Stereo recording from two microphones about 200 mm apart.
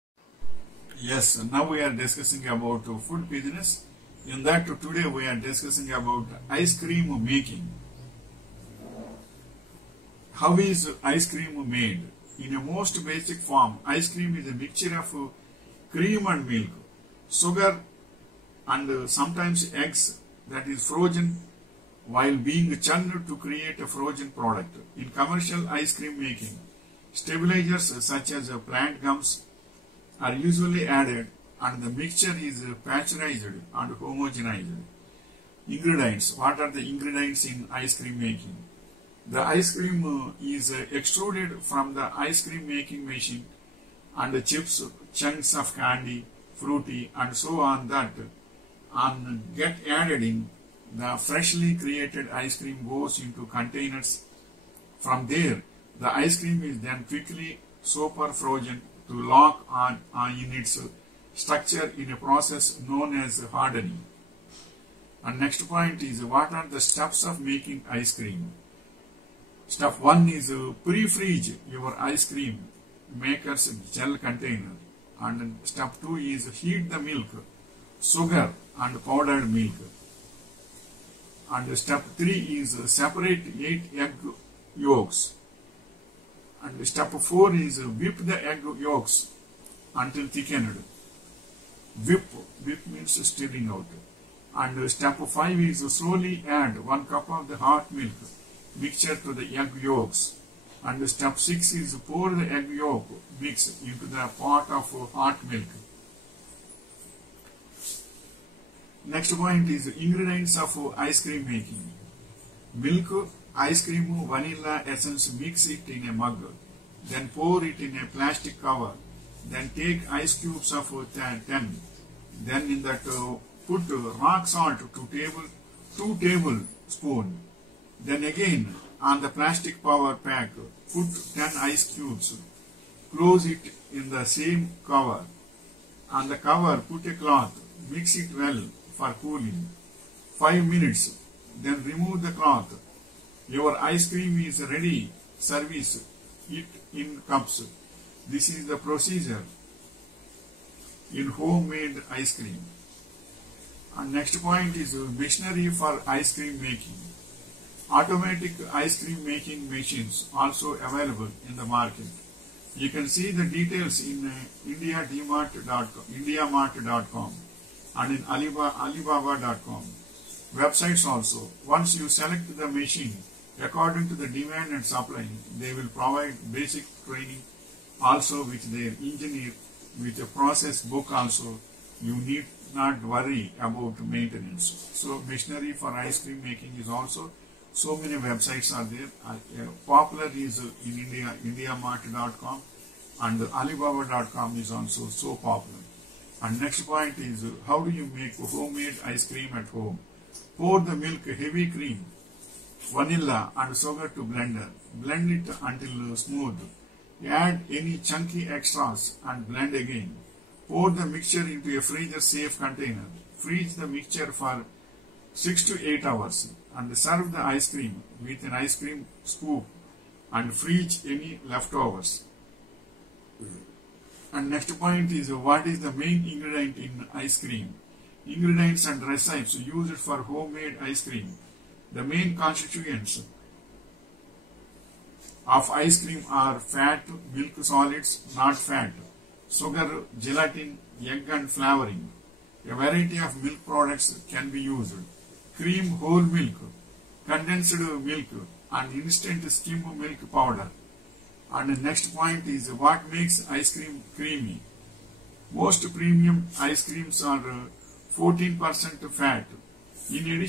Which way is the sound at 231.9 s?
5° right (ahead or behind).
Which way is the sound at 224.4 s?
10° right (ahead or behind).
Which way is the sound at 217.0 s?
10° right (ahead or behind).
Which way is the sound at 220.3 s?
10° right (ahead or behind).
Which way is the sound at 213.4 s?
10° right (ahead or behind).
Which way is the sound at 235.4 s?
10° right (ahead or behind).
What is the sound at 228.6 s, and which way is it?
A man's voice, 5° right (ahead or behind).